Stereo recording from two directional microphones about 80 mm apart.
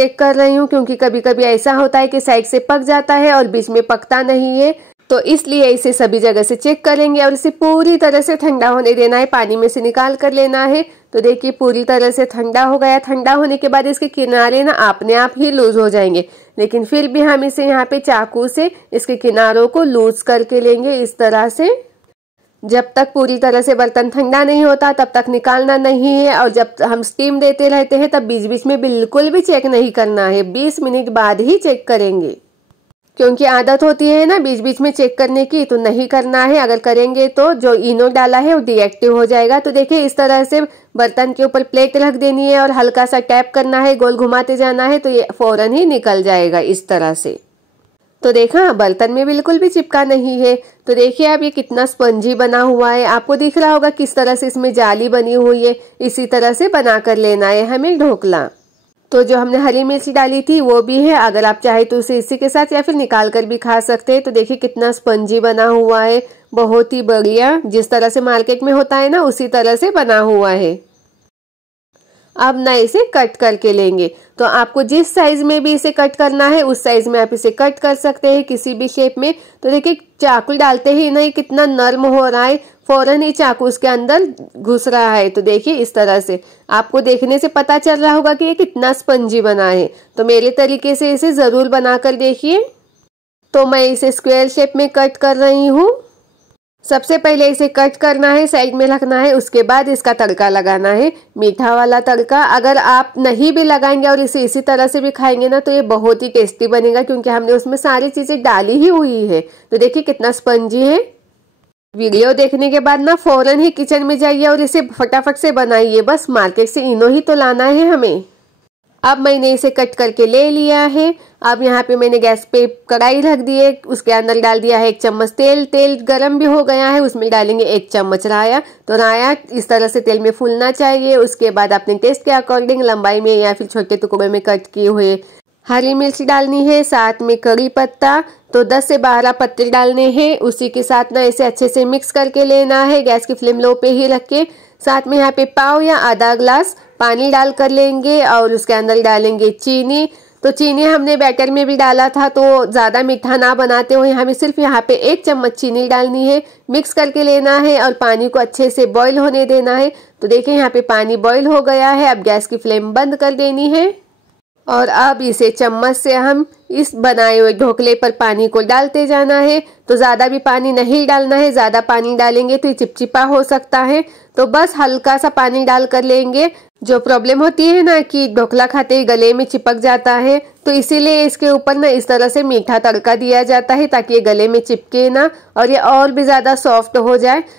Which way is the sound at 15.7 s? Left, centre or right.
Right.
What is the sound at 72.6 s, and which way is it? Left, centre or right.
A woman's voice, right.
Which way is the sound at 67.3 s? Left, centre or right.
Right.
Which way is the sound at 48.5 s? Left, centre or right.
Right.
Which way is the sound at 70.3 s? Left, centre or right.
Right.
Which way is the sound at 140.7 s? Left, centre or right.
Right.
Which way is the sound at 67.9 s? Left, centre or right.
Right.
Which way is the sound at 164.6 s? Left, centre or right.
Right.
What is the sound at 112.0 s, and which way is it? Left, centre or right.
Speech, right.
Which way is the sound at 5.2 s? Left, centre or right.
Right.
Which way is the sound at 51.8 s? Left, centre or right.
Right.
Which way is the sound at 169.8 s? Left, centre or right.
Right.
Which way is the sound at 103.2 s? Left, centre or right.
Right.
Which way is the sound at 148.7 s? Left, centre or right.
Right.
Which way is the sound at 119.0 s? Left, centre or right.
Right.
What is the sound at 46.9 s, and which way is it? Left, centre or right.
A woman's voice, right.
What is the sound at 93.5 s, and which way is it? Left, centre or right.
Speech, right.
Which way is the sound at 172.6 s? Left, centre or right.
Right.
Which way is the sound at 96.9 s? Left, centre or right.
Right.